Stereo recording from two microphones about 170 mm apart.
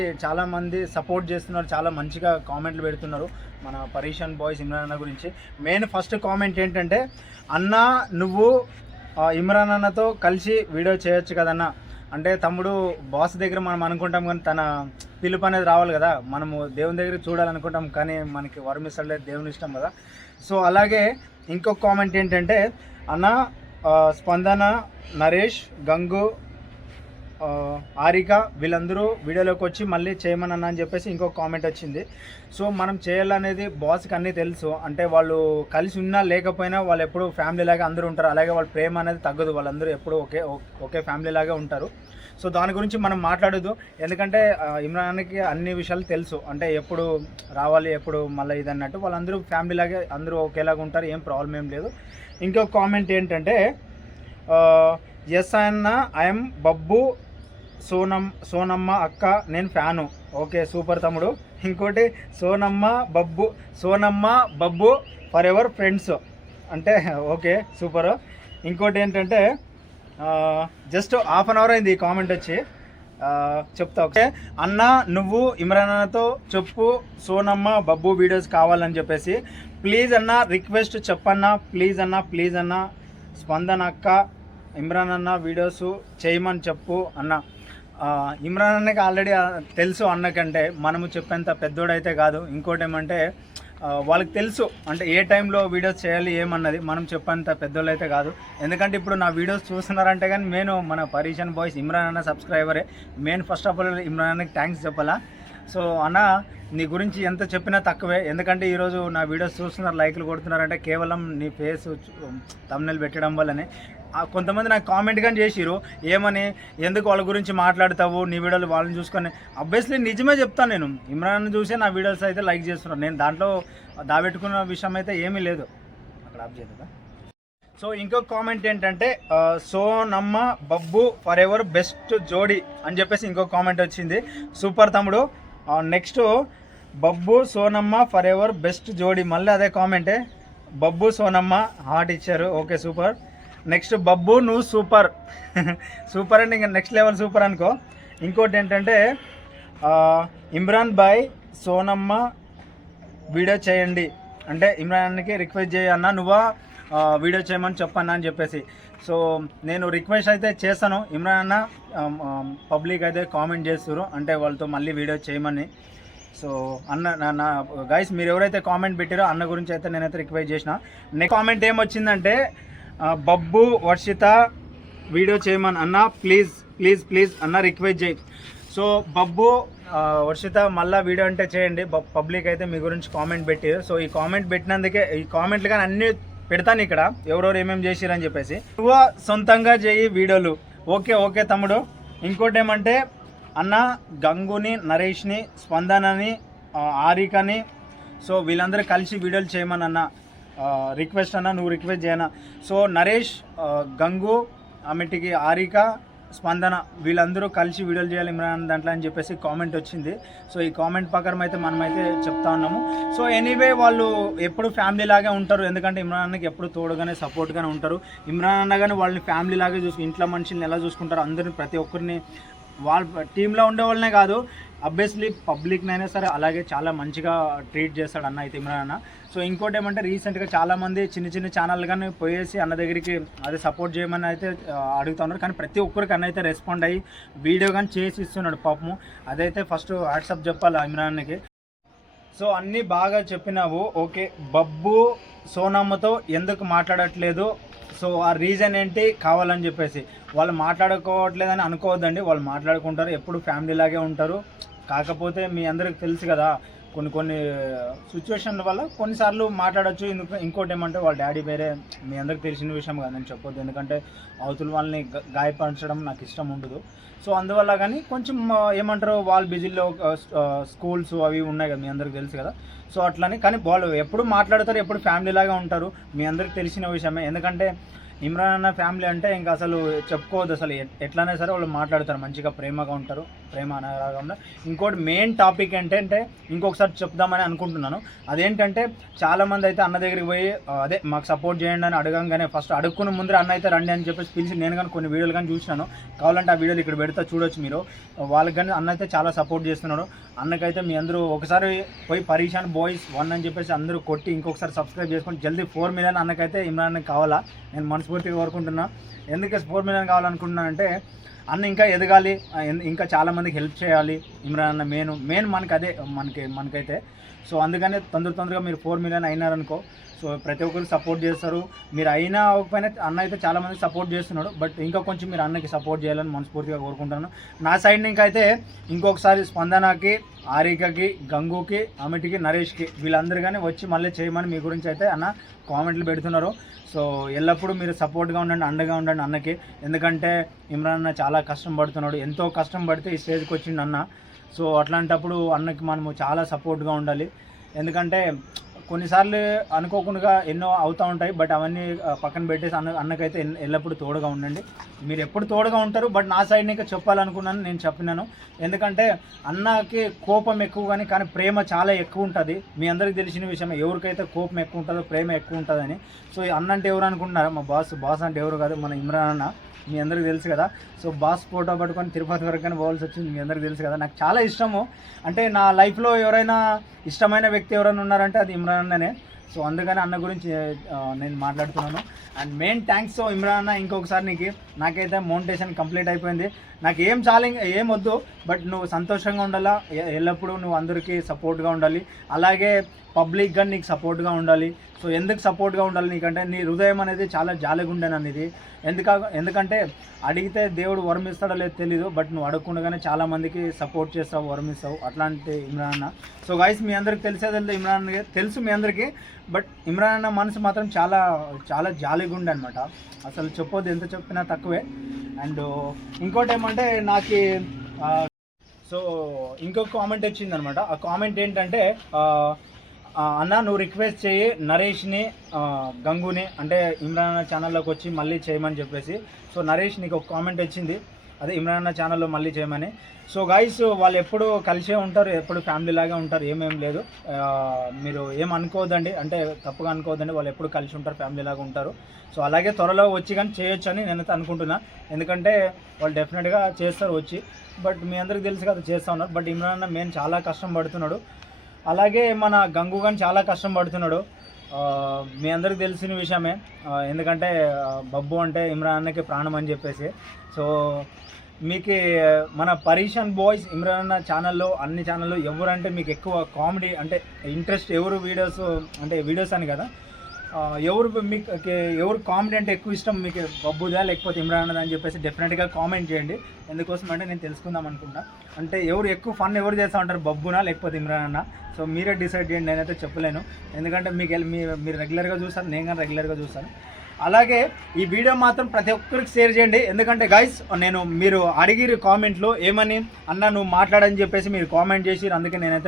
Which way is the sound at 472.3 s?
35° right (ahead or behind).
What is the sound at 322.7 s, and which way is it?
A man's voice, 10° right (ahead or behind).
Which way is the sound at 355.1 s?
25° right (ahead or behind).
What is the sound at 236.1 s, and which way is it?
Speech, 5° right (ahead or behind).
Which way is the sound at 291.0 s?
15° right (ahead or behind).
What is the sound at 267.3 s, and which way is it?
A man's voice, 35° right (ahead or behind).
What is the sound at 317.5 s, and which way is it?
A man's voice, 35° right (ahead or behind).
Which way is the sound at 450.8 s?
15° right (ahead or behind).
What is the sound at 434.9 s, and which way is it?
A man's voice, 20° right (ahead or behind).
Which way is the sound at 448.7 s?
30° right (ahead or behind).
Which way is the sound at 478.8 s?
25° right (ahead or behind).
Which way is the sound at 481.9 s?
15° right (ahead or behind).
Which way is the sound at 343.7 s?
20° right (ahead or behind).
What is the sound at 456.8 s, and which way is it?
A man's voice, 25° right (ahead or behind).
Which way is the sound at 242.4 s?
25° right (ahead or behind).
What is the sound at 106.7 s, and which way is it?
Speech, 5° right (ahead or behind).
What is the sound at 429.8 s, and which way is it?
A man's voice, 30° right (ahead or behind).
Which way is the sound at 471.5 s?
40° right (ahead or behind).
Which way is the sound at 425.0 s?
35° right (ahead or behind).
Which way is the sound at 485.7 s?
30° right (ahead or behind).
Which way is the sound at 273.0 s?
30° right (ahead or behind).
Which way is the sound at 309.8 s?
25° right (ahead or behind).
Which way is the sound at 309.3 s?
35° right (ahead or behind).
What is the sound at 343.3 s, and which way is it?
Speech, 5° right (ahead or behind).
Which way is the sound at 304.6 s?
20° right (ahead or behind).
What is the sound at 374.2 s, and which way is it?
Speech, 30° right (ahead or behind).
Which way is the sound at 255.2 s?
25° right (ahead or behind).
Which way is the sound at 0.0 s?
Centre (ahead or behind).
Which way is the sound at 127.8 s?
Centre (ahead or behind).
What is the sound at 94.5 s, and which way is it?
Speech, centre (ahead or behind).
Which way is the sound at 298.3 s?
25° right (ahead or behind).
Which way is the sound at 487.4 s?
25° right (ahead or behind).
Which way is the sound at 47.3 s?
10° right (ahead or behind).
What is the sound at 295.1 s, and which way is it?
A man's voice, 20° right (ahead or behind).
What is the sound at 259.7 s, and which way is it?
A man's voice, 35° right (ahead or behind).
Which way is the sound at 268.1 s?
25° right (ahead or behind).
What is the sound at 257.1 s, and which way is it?
Speech, 35° right (ahead or behind).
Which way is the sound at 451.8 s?
25° right (ahead or behind).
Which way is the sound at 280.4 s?
25° right (ahead or behind).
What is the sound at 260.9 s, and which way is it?
A man's voice, 25° right (ahead or behind).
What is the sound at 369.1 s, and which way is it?
Speech, 25° right (ahead or behind).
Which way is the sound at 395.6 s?
20° right (ahead or behind).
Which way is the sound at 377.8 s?
30° right (ahead or behind).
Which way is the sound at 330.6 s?
25° right (ahead or behind).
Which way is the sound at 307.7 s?
20° right (ahead or behind).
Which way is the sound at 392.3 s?
25° right (ahead or behind).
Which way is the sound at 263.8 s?
25° right (ahead or behind).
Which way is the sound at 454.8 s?
10° right (ahead or behind).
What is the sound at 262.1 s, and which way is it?
A man's voice, 40° right (ahead or behind).